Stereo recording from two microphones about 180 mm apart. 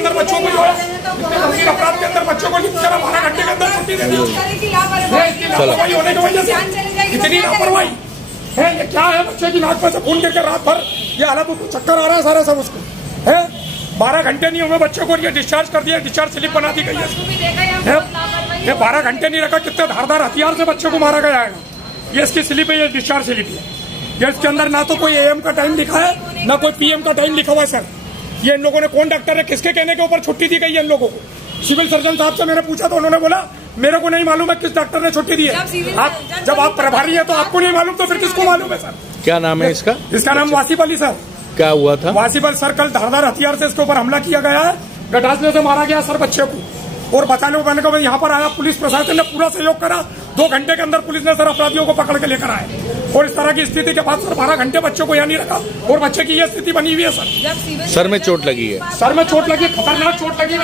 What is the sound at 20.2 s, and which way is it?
A man's voice, 10° right (ahead or behind).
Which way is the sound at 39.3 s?
Centre (ahead or behind).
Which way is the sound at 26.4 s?
30° right (ahead or behind).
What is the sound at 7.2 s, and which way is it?
Speech, 5° right (ahead or behind).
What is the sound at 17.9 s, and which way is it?
A man's voice, 5° right (ahead or behind).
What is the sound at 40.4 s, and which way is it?
A man's voice, 10° right (ahead or behind).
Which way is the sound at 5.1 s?
5° right (ahead or behind).